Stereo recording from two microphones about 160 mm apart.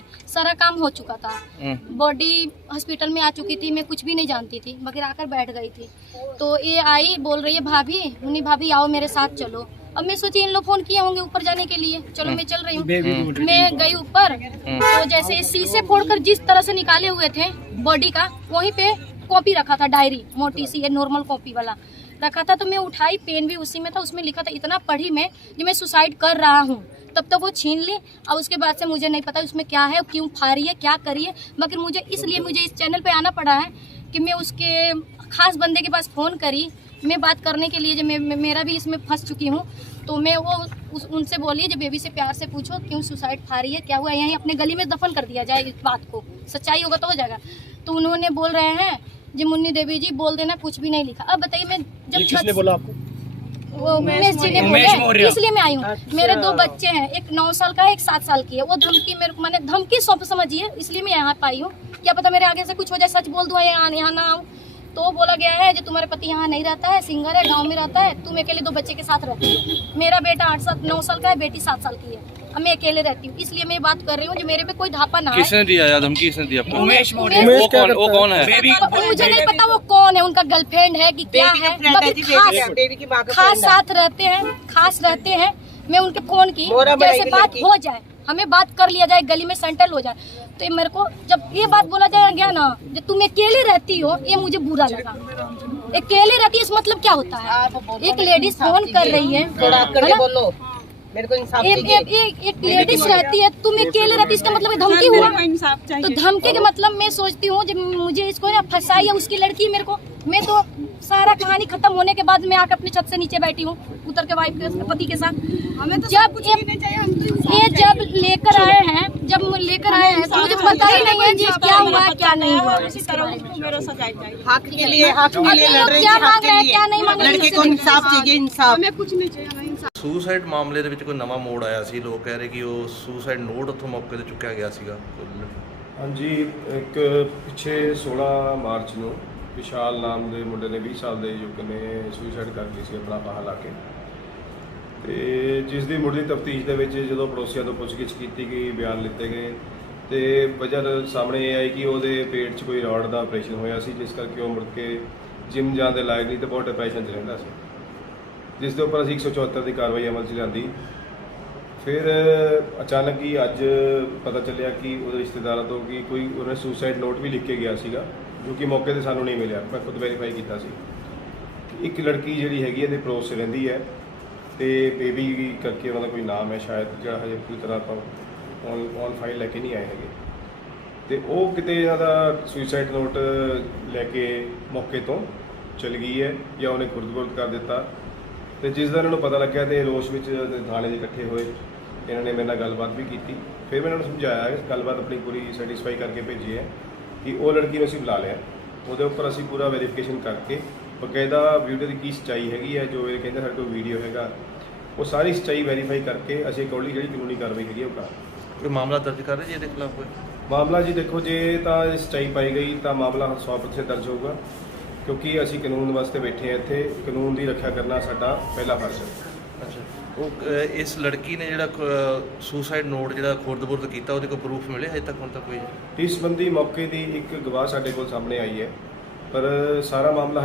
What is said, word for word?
सारा काम हो चुका था, बॉडी हॉस्पिटल में आ चुकी थी, मैं कुछ भी नहीं जानती थी, मगर आकर बैठ गई थी। तो ये आई, बोल रही है भाभी, मुन्नी भाभी आओ मेरे साथ चलो। अब मैं सोची इन लोग फोन किए होंगे ऊपर जाने के लिए, चलो मैं चल रही हूँ। मैं गई ऊपर, तो जैसे शीशे फोड़कर जिस तरह से निकाले हुए थे बॉडी का, वहीं पे कॉपी रखा था, डायरी मोटी सी, नॉर्मल कॉपी वाला रखा था। तो मैं उठाई, पेन भी उसी में था, उसमें लिखा था, इतना पढ़ी मैं कि मैं सुसाइड कर रहा हूँ। तब तक वो छीन ली। अब उसके बाद से मुझे नहीं पता उसमें क्या है, क्यों फाड़ी है, क्या करी है, मगर मुझे इसलिए मुझे इस चैनल पे आना पड़ा है कि मैं उसके खास बंदे के पास फ़ोन करी, मैं बात करने के लिए, जब मैं मेरा भी इसमें फंस चुकी हूँ। तो मैं वो उस, उनसे बोली, जब बेबी से प्यार से पूछो क्यों सुसाइड फाड़ी है, क्या हुआ, यहीं अपने गली में दफन कर दिया जाए, इस बात को सच्चाई होगा तो हो जाएगा। तो उन्होंने बोल रहे हैं जी मुन्नी देवी जी बोल देना कुछ भी नहीं लिखा। अब बताइए, मैं जब किसने बोला आपको? वो उमेश जी ने बोले, इसलिए मैं आई हूँ। अच्छा। मेरे दो बच्चे हैं, एक नौ साल का है, एक सात साल की है। वो धमकी मेरे मैंने धमकी सौंप समझिए, इसलिए मैं यहाँ पाई हूँ। क्या पता मेरे आगे से कुछ हो जाए, सच बोल दूँ यहाँ यहाँ ना आऊँ। तो बोला गया है जो तुम्हारे पति यहाँ नहीं रहता है, सिंगर है, गाँव में रहता है, तुम अकेले दो बच्चे के साथ रहती हो। मेरा बेटा आठ साल नौ साल का है, बेटी सात साल की है, अब मैं अकेले रहती हूँ, इसलिए मैं बात कर रही हूँ जो मेरे पे कोई धापा ना है। किसने दिया यार धमकी? किसने दिया? उमेश मौर्य। वो कौन वो कौन है? मुझे नहीं पता वो कौन है, उनका गर्लफ्रेंड है कि क्या है, खास खास साथ रहते हैं, खास रहते हैं। मैं उनके फोन की जैसे बात हो जाए, हमें बात कर लिया जाए, गली में सेंटल हो जाए, तो मेरे को जब ये बात बोला जाए गया ना, जब तुम अकेले रहती हो, ये मुझे बुरा लगा। अकेले रहती है इस मतलब क्या होता है? एक लेडीज फोन कर रही है, बोलो मेरे को इंसाफ चाहिए। एक, एक, एक लेडीज रहती है, तुम अकेले रहती, इसका मतलब धमकी हुआ। तो धमकी के मतलब मैं सोचती हूँ जब मुझे इसको ना फंसाई है उसकी लड़की मेरे को, मैं तो सारा कहानी खत्म होने के बाद मैं आकर अपने छत से नीचे बैठी हूँ उतर के वाइफ के पति के साथ। हमें तो जब ये जब लेकर आए हैं जब लेकर आए हैं तो मुझे पता ही नहीं है जी क्या हुआ क्या नहीं हुआ। हक के लिए हक के लिए लड़ रही है, क्या मांग रहे हैं क्या नहीं मांग रहे, लड़के को इंसाफ चाहिए, इंसाफ। हमें कुछ नहीं चाहिए। ਸੁਸਾਈਡ ਮਾਮਲੇ ਦੇ ਵਿੱਚ ਕੋਈ ਨਵਾਂ ਮੋੜ ਆਇਆ ਸੀ, ਲੋਕ ਕਹਿ ਰਹੇ ਕਿ ਉਹ ਸੁਸਾਈਡ ਨੋਟ ਉੱਥੋਂ ਮੌਕੇ ਤੇ ਚੁੱਕਿਆ ਗਿਆ ਸੀਗਾ। ਹਾਂਜੀ, ਇੱਕ ਪਿੱਛੇ ਸੋਲਾਂ ਮਾਰਚ ਨੂੰ ਵਿਸ਼ਾਲ ਨਾਮ ਦੇ ਮੁੰਡੇ ਨੇ ਵੀਹ ਸਾਲ ਦੇ ਯੁਵਕ ਨੇ ਸੁਸਾਈਡ ਕਰ ਲਈ ਸੀ ਆਪਣਾ ਫਾਹਾ ਲਾ ਕੇ, ਤੇ ਜਿਸ ਦੀ ਮੁੱਢਲੀ ਤਫਤੀਸ਼ ਦੇ ਵਿੱਚ ਜਦੋਂ ਪੜੋਸੀਆਂ ਤੋਂ ਪੁੱਛਗਿੱਛ ਕੀਤੀ ਗਈ, ਬਿਆਨ ਲਿੱਤੇ ਗਏ, ਤੇ ਵਜ੍ਹਾ ਸਾਹਮਣੇ ਇਹ ਆਈ ਕਿ ਉਹਦੇ ਪੇਟ 'ਚ ਕੋਈ ਰੋਡ ਦਾ ਆਪਰੇਸ਼ਨ ਹੋਇਆ ਸੀ, ਜਿਸ ਕਰਕੇ ਉਹ ਮੁੜ ਕੇ ਜਿਮ ਜਾਣ ਦੇ ਲਾਇਕ ਨਹੀਂ ਤੇ ਬਹੁਤ ਡਿਪਰੈਸ਼ਨ 'ਚ ਰਹਿੰਦਾ ਸੀ, जिस के उपर असीं एक सौ चौहत्तर की कार्रवाई अमल च लियांदी। फिर अचानक ही अज पता चलिया कि वो रिश्तेदारों तो कि कोई उन्हें सुसाइड नोट भी लिख के गया सीगा, जो कि मौके पर सानू नहीं मिलिया, मैं खुद वेरीफाई किया सी। एक लड़की जिहड़ी हैगी इहदे पड़ोस रहिंदी है, तो बेबी करके उन्होंने कोई नाम है शायद, जो हजे पूरी तरह आप ऑन ऑन फाइल लैके नहीं आए है, तो वो किते इन्हां दा सुसाइड नोट लैके मौके तो चल गई है या उन्हें खुर्द-बुर्द कर दिता। तो जिस दिन इन्होंने पता लग्या तो रोश में थाने से इकट्ठे हुए, इन्होंने मेरे नाल गलबात भी की। फिर मैं इन्होंने समझाया, गलबात अपनी पूरी सैटिस्फाई करके भेजी है कि वो लड़की ने असीं बुला लिया, वो उपर असीं पूरा वेरीफिकेशन करके बकायदा वीडियो की की सच्चाई हैगी है, जो ये कहते साडे कोल वीडियो हैगा, वो सारी सच्चाई वेरीफाई करके असीं अकॉर्डिंगली जिहड़ी कानूनी कार्रवाई हैगी वो कर मामला दर्ज कर रहे जी। इहदे खिलाफ कोई मामला जी देखो, जे तो सच्चाई पाई गई तो मामला सौ प्रतिशत दर्ज होगा, क्योंकि असी कानून वास्ते बैठे हैं, इत्थे कानून की रक्षा करना साडा पहला फर्ज है। अच्छा, वो इस लड़की ने जिहड़ा सुसाइड नोट जिहड़ा खुर्द-बुर्द कीता, उहदे कोई प्रूफ मिले अजे तक? हुण तक कोई इस संबंधी मौके की एक गवाह साडे कोल सामने आई है, पर सारा मामला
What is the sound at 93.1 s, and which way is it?
A woman's voice, 45° left (ahead or behind).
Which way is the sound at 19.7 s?
15° left (ahead or behind).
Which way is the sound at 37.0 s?
40° left (ahead or behind).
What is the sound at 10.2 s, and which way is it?
A woman's voice, 45° left (ahead or behind).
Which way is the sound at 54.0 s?
45° left (ahead or behind).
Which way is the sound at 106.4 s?
45° left (ahead or behind).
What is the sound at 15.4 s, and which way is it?
A woman's voice, 10° left (ahead or behind).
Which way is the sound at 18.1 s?
10° left (ahead or behind).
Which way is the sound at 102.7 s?
55° left (ahead or behind).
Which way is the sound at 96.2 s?
45° left (ahead or behind).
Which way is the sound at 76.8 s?
90° left.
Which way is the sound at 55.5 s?
40° left (ahead or behind).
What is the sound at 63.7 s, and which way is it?
Speech, 45° left (ahead or behind).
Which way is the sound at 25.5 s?
40° left (ahead or behind).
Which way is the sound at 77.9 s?
35° left (ahead or behind).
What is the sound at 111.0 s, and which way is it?
A woman's voice, 50° left (ahead or behind).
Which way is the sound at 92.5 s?
40° left (ahead or behind).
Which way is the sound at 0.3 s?
40° left (ahead or behind).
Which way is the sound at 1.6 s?
35° left (ahead or behind).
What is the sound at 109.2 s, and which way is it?
A woman's voice, 60° left (ahead or behind).